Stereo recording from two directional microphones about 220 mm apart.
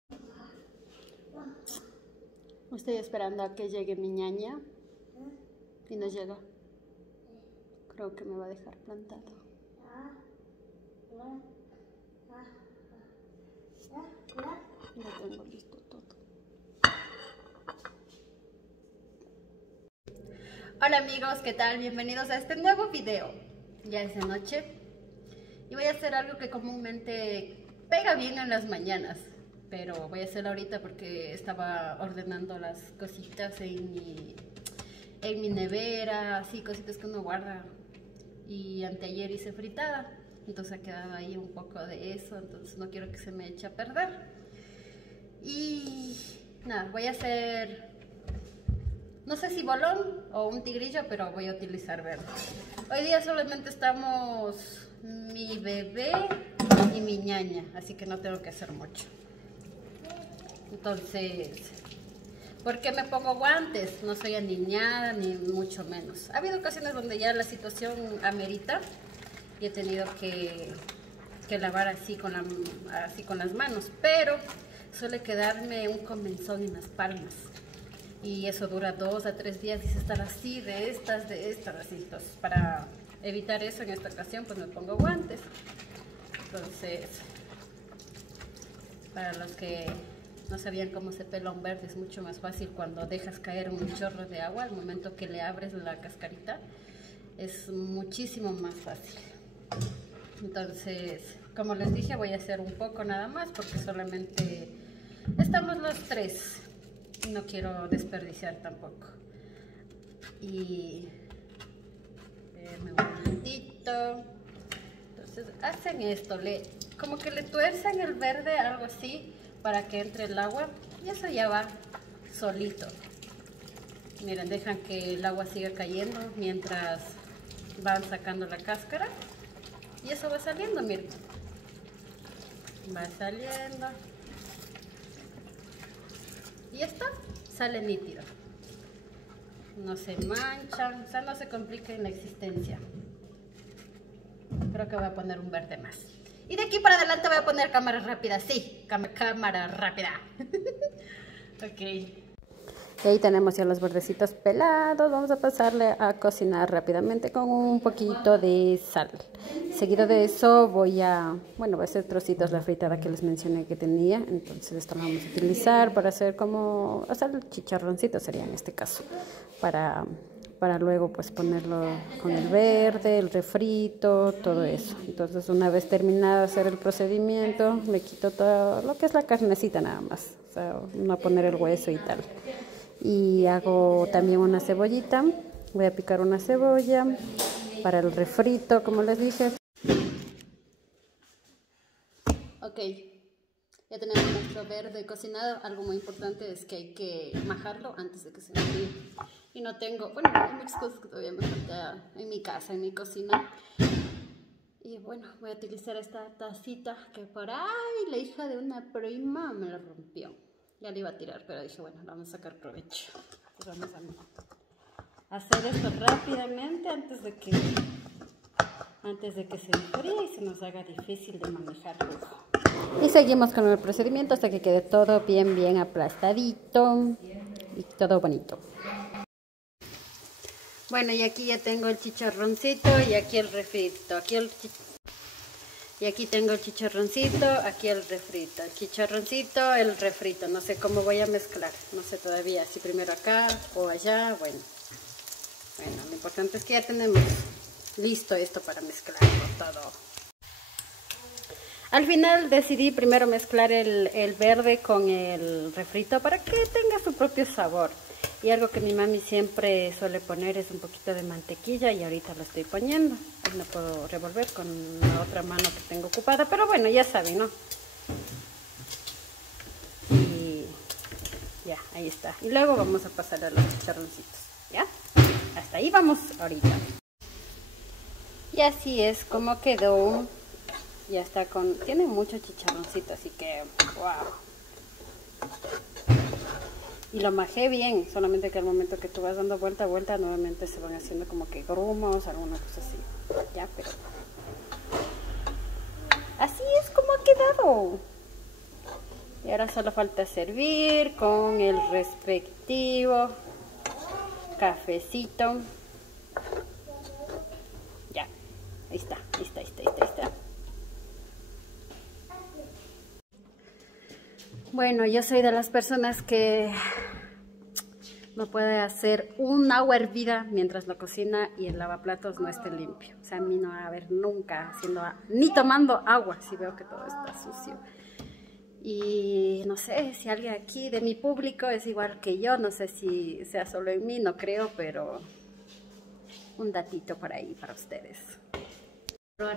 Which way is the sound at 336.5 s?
10° left (ahead or behind).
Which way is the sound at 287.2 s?
15° left (ahead or behind).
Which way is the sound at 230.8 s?
10° left (ahead or behind).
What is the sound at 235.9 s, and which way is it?
Speech, 5° left (ahead or behind).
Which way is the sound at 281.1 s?
15° left (ahead or behind).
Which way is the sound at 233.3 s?
5° left (ahead or behind).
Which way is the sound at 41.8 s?
50° right (ahead or behind).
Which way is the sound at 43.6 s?
5° left (ahead or behind).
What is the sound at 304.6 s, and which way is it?
A woman's voice, 10° left (ahead or behind).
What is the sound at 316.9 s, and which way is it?
Arrow, 10° left (ahead or behind).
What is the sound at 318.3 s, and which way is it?
A woman's voice, 10° left (ahead or behind).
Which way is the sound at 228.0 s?
15° right (ahead or behind).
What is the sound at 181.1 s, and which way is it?
A woman's voice, 15° right (ahead or behind).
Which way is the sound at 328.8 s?
5° left (ahead or behind).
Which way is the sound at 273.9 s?
15° right (ahead or behind).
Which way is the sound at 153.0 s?
15° right (ahead or behind).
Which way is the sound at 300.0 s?
10° left (ahead or behind).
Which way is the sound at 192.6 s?
Centre (ahead or behind).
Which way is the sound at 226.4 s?
20° right (ahead or behind).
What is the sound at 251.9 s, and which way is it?
Speech, 5° right (ahead or behind).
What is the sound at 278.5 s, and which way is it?
Speech, 5° left (ahead or behind).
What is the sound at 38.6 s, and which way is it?
Speech, 50° right (ahead or behind).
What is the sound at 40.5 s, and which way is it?
Speech, 5° left (ahead or behind).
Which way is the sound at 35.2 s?
5° left (ahead or behind).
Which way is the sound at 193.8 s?
Centre (ahead or behind).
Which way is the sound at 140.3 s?
Centre (ahead or behind).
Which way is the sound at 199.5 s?
Centre (ahead or behind).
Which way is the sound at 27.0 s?
5° left (ahead or behind).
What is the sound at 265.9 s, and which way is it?
Speech, 10° right (ahead or behind).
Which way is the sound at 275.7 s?
10° right (ahead or behind).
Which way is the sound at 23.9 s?
5° left (ahead or behind).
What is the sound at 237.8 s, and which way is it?
Frying, 5° left (ahead or behind).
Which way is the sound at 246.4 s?
15° left (ahead or behind).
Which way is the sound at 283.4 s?
15° left (ahead or behind).